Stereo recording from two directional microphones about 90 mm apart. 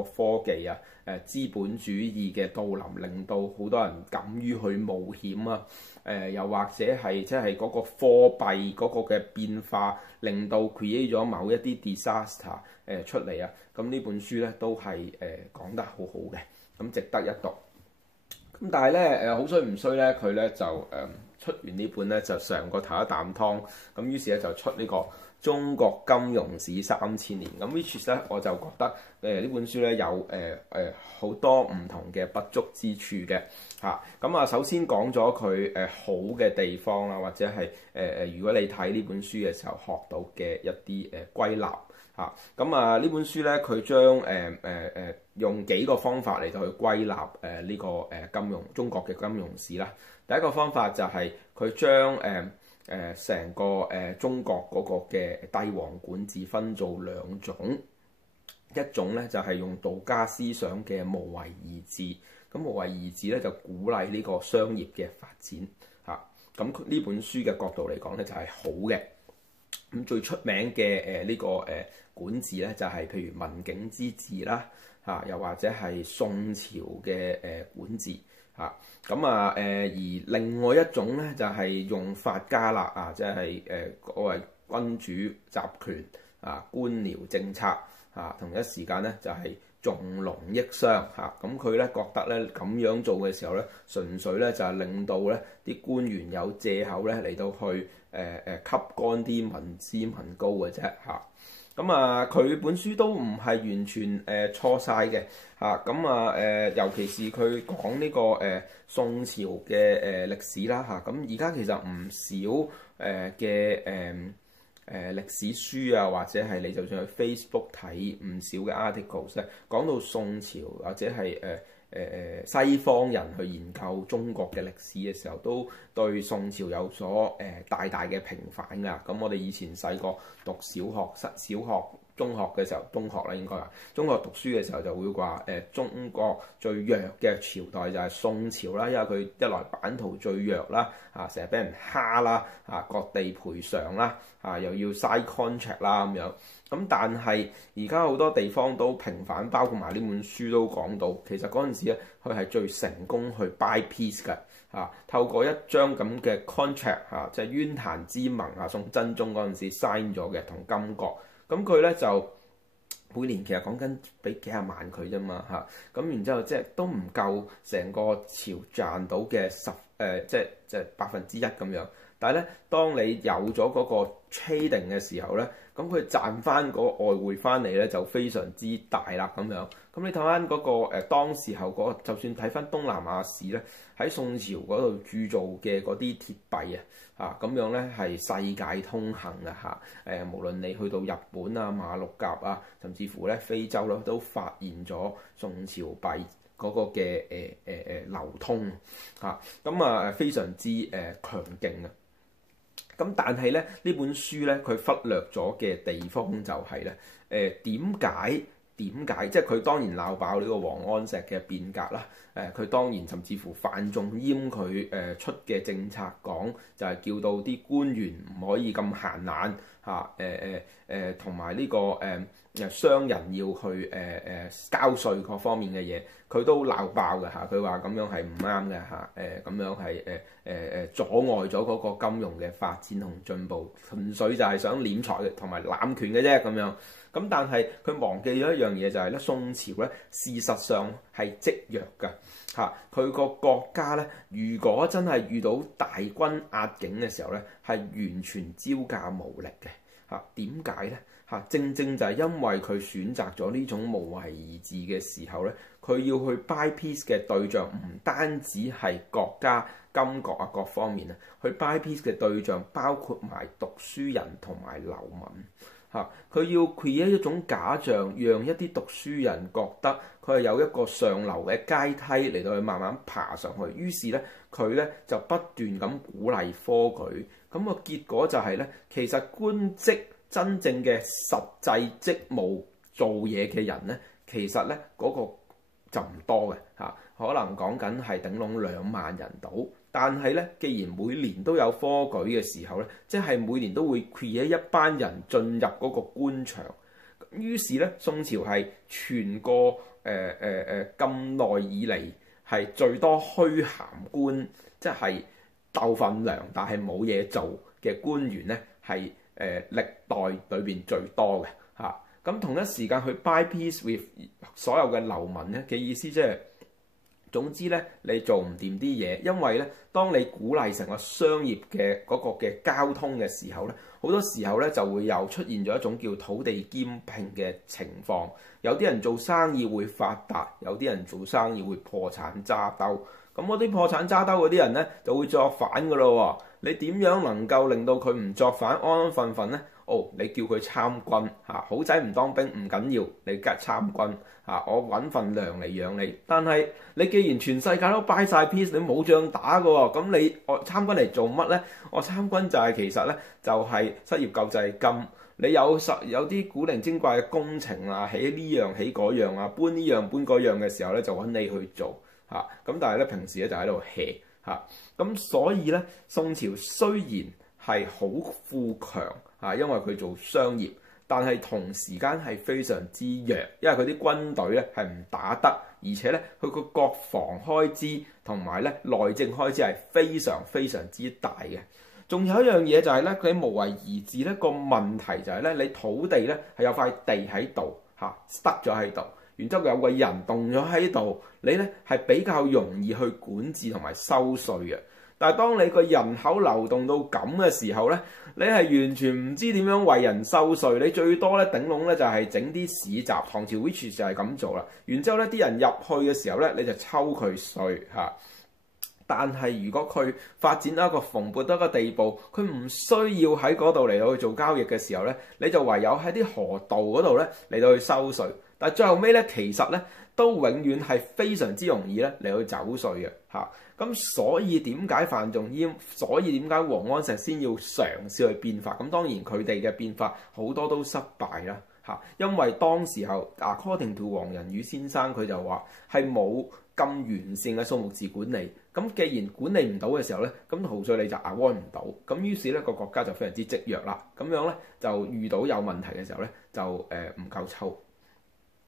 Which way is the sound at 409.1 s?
20° left (ahead or behind).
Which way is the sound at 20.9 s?
20° left (ahead or behind).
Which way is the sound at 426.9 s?
25° left (ahead or behind).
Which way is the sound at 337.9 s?
15° left (ahead or behind).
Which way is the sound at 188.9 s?
25° left (ahead or behind).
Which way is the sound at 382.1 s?
15° left (ahead or behind).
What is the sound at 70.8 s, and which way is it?
Speech, 30° left (ahead or behind).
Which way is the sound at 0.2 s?
30° left (ahead or behind).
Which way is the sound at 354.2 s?
25° left (ahead or behind).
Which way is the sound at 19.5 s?
5° right (ahead or behind).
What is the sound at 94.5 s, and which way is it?
Speech, 30° left (ahead or behind).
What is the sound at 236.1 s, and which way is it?
Speech, 25° left (ahead or behind).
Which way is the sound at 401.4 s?
25° left (ahead or behind).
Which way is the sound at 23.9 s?
30° left (ahead or behind).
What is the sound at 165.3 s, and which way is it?
Speech, 25° left (ahead or behind).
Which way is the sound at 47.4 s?
25° left (ahead or behind).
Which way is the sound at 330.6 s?
30° left (ahead or behind).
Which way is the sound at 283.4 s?
25° left (ahead or behind).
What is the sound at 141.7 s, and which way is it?
Speech, 25° left (ahead or behind).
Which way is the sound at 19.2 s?
15° left (ahead or behind).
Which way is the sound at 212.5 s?
25° left (ahead or behind).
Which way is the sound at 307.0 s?
25° left (ahead or behind).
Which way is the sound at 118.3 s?
20° left (ahead or behind).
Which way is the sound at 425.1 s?
25° left (ahead or behind).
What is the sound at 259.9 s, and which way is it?
Speech, 25° left (ahead or behind).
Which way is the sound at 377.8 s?
20° left (ahead or behind).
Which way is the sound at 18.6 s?
35° left (ahead or behind).